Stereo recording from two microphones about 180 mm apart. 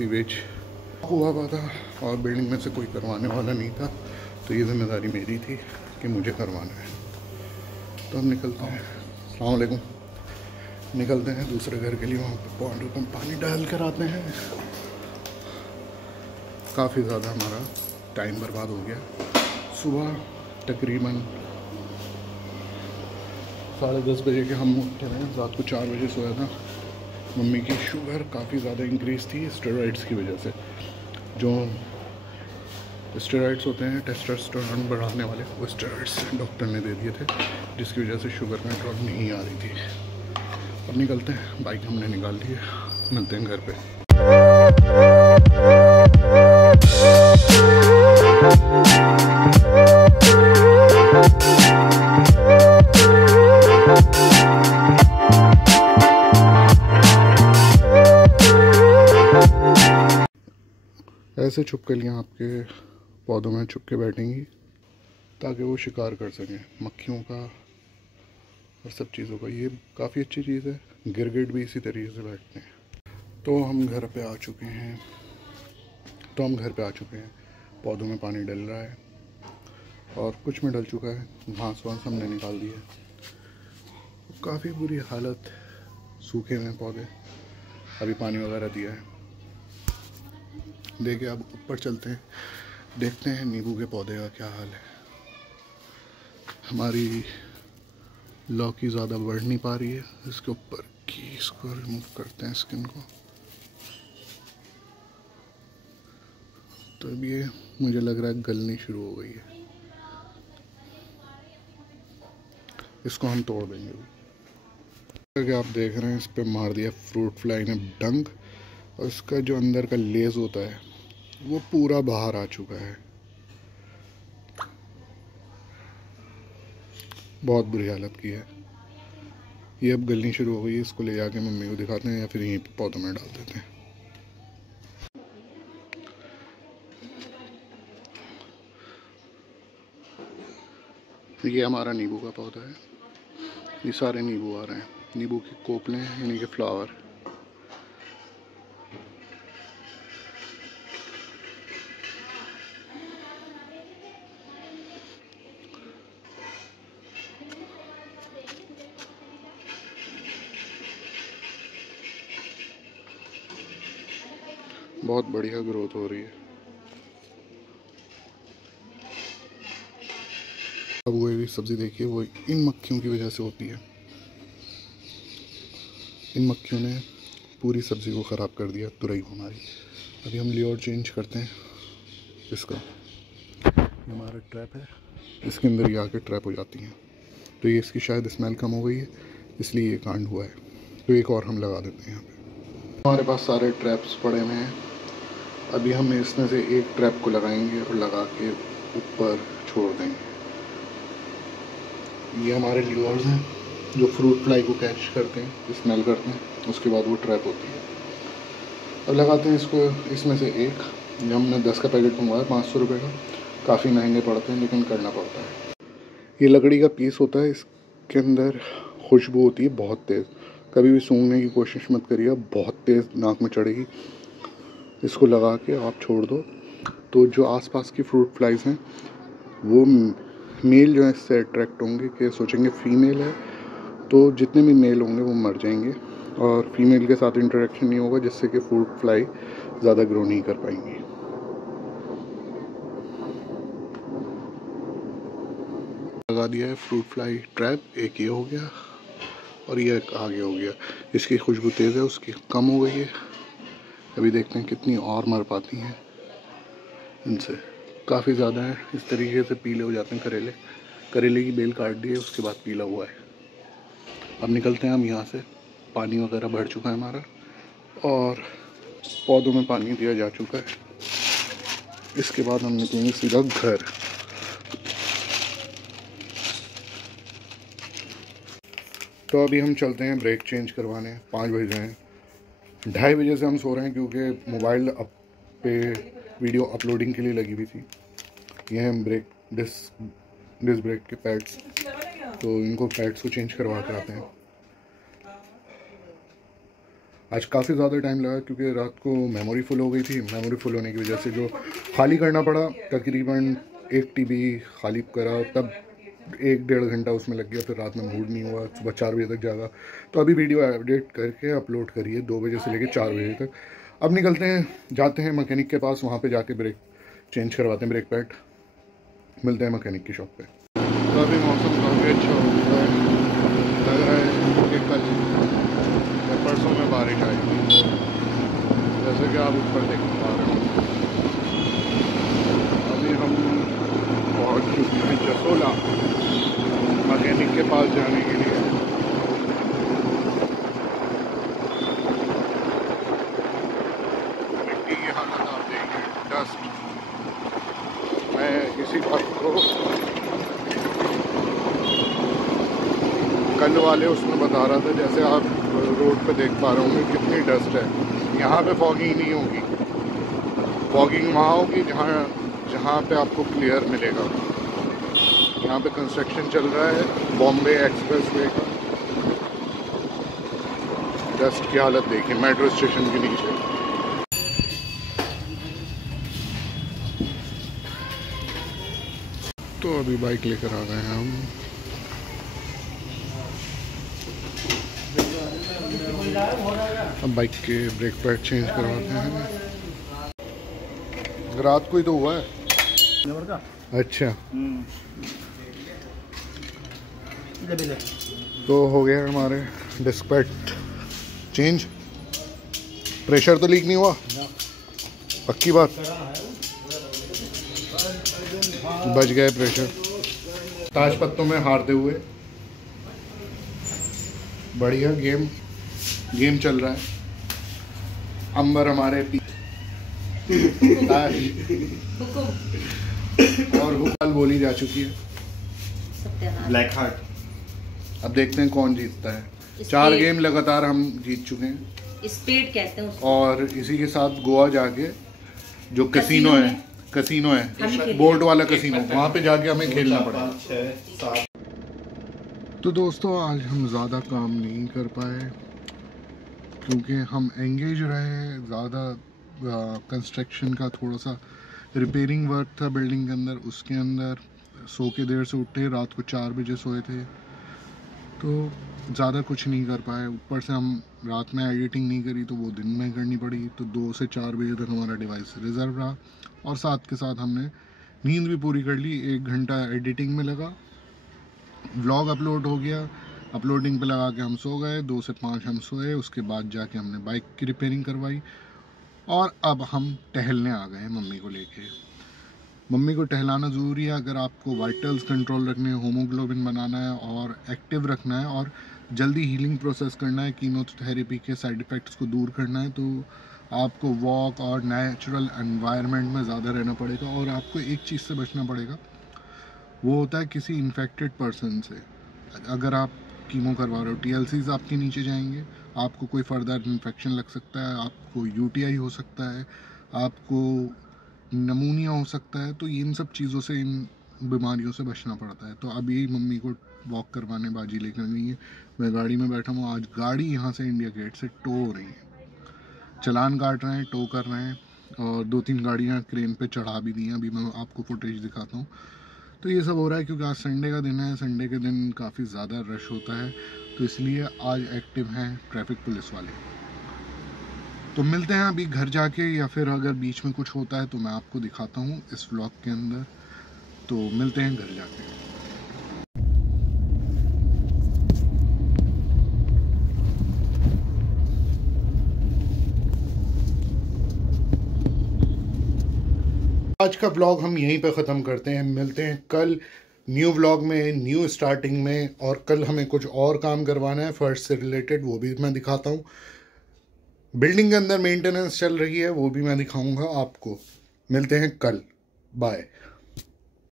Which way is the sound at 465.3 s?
Centre (ahead or behind).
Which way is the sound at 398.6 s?
20° right (ahead or behind).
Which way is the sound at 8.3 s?
10° left (ahead or behind).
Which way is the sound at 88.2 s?
5° right (ahead or behind).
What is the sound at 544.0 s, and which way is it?
Speech, 5° left (ahead or behind).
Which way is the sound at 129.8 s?
5° right (ahead or behind).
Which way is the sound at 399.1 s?
5° right (ahead or behind).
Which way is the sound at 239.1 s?
5° left (ahead or behind).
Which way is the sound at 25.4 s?
25° left (ahead or behind).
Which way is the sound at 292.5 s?
5° right (ahead or behind).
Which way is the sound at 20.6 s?
10° right (ahead or behind).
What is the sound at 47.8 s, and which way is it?
Music, centre (ahead or behind).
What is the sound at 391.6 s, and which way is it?
Speech, centre (ahead or behind).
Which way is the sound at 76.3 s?
5° right (ahead or behind).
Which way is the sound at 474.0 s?
Centre (ahead or behind).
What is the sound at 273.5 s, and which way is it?
Speech, 10° right (ahead or behind).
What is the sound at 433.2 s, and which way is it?
A man's voice, 10° right (ahead or behind).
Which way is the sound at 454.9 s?
Centre (ahead or behind).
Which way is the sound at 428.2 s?
10° right (ahead or behind).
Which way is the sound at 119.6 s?
5° right (ahead or behind).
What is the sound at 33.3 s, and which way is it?
Speech, centre (ahead or behind).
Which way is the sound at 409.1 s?
Centre (ahead or behind).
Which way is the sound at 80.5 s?
10° right (ahead or behind).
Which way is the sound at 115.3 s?
5° right (ahead or behind).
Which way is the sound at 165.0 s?
5° right (ahead or behind).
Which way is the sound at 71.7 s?
5° right (ahead or behind).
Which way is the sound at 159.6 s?
30° left (ahead or behind).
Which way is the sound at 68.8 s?
5° right (ahead or behind).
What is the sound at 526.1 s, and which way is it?
Speech, 5° left (ahead or behind).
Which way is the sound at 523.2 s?
5° left (ahead or behind).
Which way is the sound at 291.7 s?
20° right (ahead or behind).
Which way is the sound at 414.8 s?
Centre (ahead or behind).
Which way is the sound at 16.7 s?
5° right (ahead or behind).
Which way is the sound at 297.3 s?
5° right (ahead or behind).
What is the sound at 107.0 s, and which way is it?
Speech, 25° left (ahead or behind).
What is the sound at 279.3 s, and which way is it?
Speech, 10° right (ahead or behind).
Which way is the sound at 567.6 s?
Centre (ahead or behind).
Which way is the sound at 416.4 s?
5° right (ahead or behind).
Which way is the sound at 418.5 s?
5° right (ahead or behind).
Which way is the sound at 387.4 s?
Centre (ahead or behind).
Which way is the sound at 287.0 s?
10° right (ahead or behind).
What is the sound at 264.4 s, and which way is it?
Speech, 5° right (ahead or behind).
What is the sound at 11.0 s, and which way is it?
A man's voice, centre (ahead or behind).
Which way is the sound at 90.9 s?
5° right (ahead or behind).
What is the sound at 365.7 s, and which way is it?
Speech, centre (ahead or behind).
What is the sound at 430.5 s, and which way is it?
Speech, 10° right (ahead or behind).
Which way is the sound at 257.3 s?
15° right (ahead or behind).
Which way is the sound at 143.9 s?
5° right (ahead or behind).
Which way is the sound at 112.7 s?
Centre (ahead or behind).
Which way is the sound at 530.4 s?
Centre (ahead or behind).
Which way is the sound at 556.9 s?
5° left (ahead or behind).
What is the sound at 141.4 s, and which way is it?
Speech, 5° right (ahead or behind).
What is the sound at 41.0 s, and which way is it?
Speech, 10° right (ahead or behind).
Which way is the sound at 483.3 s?
Centre (ahead or behind).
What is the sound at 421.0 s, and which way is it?
Speech, 5° right (ahead or behind).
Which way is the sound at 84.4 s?
10° right (ahead or behind).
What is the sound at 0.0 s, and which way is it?
A man's voice, 5° left (ahead or behind).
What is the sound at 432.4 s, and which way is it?
A woman's voice, 25° right (ahead or behind).